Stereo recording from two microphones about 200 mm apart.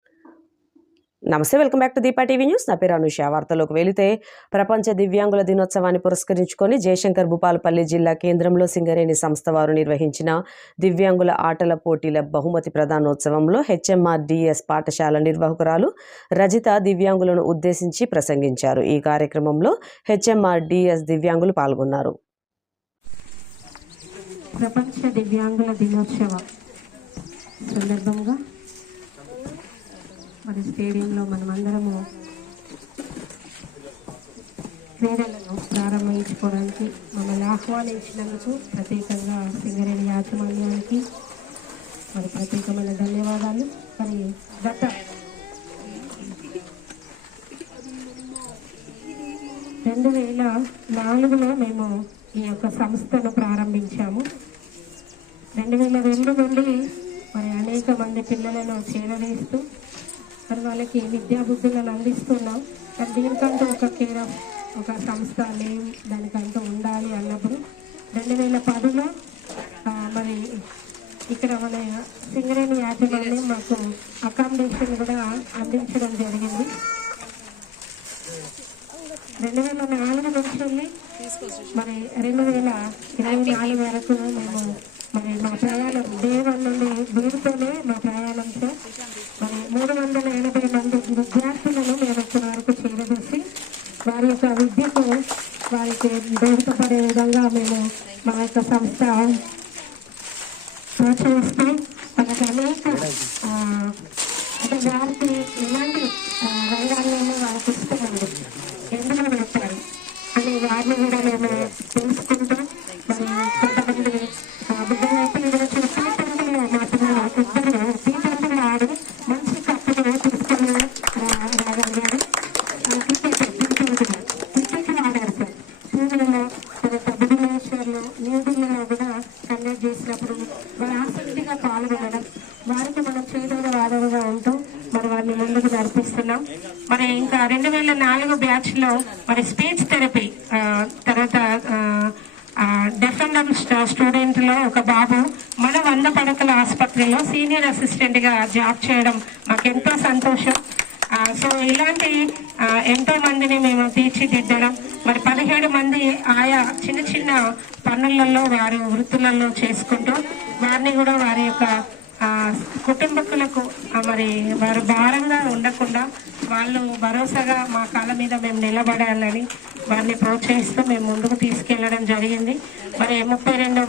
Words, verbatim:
నమస్తే, welcome back to Deepa TV news. నా పేరు అనుష. వార్తలోకి వెళితే, ప్రపంచ దివ్యాంగుల దినోత్సవాన్ని పురస్కరించుకొని జయశంకర్ భూపాలపల్లి జిల్లా కేంద్రంలో సింగరేణి సంస్థ వారు నిర్వహించిన దివ్యాంగుల ఆటల పోటీల బహుమతి ప్రదానోత్సవంలో హెచ్ఎంఆర్డిఎస్ పాఠశాల నిర్వాహకురాలు రజిత దివ్యాంగులను ఉద్దేశించి ప్రసంగించారు. ఈ కార్యక్రమంలో హెచ్ఎంఆర్డిఎస్ దివ్యాంగులు పాల్గొన్నారు. ప్రపంచ దివ్యాంగుల దినోత్సవం సందర్భంగా మన స్టేడియంలో మనమందరము క్రీడలను ప్రారంభించుకోవడానికి మమ్మల్ని ఆహ్వానించినందుకు ప్రత్యేకంగా సింగరేణి యాజమాన్యానికి మరి ప్రత్యేకమైన ధన్యవాదాలు. మరి గత రెండు వేల నాలుగులో మేము ఈ యొక్క సంస్థను ప్రారంభించాము. రెండు వేల రెండు నుండి మరి అనేక మంది పిల్లలను చేరవేస్తూ మరి వాళ్ళకి విద్యాబుద్ధులను అందిస్తున్నాం. మరి దీనికంటూ ఒక కేర్ ఆఫ్ ఒక సంస్థ నేమ్ దానికంటూ ఉండాలి అన్నప్పుడు రెండు వేల పదిలో మరి ఇక్కడ మన సింగరేణి యాజమాన్యం మాకు అకామిడేషన్ కూడా అందించడం జరిగింది. రెండు వేల నాలుగు నుంచి మరి రెండు వేల ఇరవై నాలుగు వరకు మేము మరి మా ప్రయాణం దేవన్ నుండి వీరితోనే మా ప్రయాణం సార్ మరి మూడు వందల ఎనభై మంది విద్యార్థులను మేము ఇప్పటి వరకు చేరవేసి వారి యొక్క విద్యకు వారికి దోహదపడే విధంగా మేము మా యొక్క సంస్థ ప్రోత్సహిస్తూ మనకు అనేక అంటే వారికి ఇలాంటి రంగాల్లోనే వారికి ఇష్టమండి ఎందుకు పెట్టారు అని వారిని కూడా మేము తెలుసుకుంటూ మరి కొంతమంది బిడ్డలు అయితే ఈరోజు టీ ట్వంటీలో మా పిల్లలు ఇద్దరు టీ ట్వంటీలో ఆడి మంచి కప్పులు తీసుకొని రాగలిగారు. క్రికెట్ టీ ట్వంటీలో క్రికెట్ ఆడారు సార్. టీవీలో తర్వాత భువనేశ్వర్లో న్యూఢిల్లీలో కూడా కండక్ట్ చేసినప్పుడు వారు ఆసక్తిగా పాల్గొనడం వారికి మనం చేదోడు వాదోడుగా ఉంటూ మరి వారిని ముందుకు నడిపిస్తున్నాం. మరి ఇంకా రెండు వేల నాలుగు బ్యాచ్ లో మరి స్పీచ్ థెరపీ తర్వాత డెఫ్ అండ్ డమ్ స్టూడెంట్ లో ఒక బాబు మన వంద పడకల ఆసుపత్రిలో సీనియర్ అసిస్టెంట్ గా జాబ్ చేయడం మాకెంతో సంతోషం. సో ఇలాంటి ఎంతో మందిని మేము తీర్చిదిద్దడం మరి పదిహేడు మంది ఆయా చిన్న చిన్న పనులలో వారు వృత్తులలో చేసుకుంటూ వారిని కూడా వారి యొక్క కుటుంబకులకు మరి వారు భారంగా ఉండకుండా వాళ్ళు భరోసాగా మా కాళ్ళ మీద మేము నిలబడాలని వారిని ప్రోత్సహిస్తూ మేము ముందుకు తీసుకెళ్లడం జరిగింది. మరి ముప్పై రెండు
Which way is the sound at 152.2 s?
65° right (ahead or behind).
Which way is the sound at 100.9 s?
60° right (ahead or behind).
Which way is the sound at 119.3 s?
60° right (ahead or behind).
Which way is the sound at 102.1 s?
60° right (ahead or behind).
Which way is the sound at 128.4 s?
60° right (ahead or behind).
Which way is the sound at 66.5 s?
60° right (ahead or behind).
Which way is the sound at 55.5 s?
65° right (ahead or behind).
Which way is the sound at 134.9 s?
60° right (ahead or behind).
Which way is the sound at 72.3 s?
60° right (ahead or behind).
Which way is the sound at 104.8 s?
55° right (ahead or behind).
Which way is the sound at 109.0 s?
65° right (ahead or behind).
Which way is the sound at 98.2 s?
60° right (ahead or behind).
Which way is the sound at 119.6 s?
60° right (ahead or behind).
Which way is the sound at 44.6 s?
45° right (ahead or behind).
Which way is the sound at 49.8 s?
60° right (ahead or behind).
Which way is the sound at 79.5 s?
60° right (ahead or behind).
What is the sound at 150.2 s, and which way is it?
A woman's voice, 70° right (ahead or behind).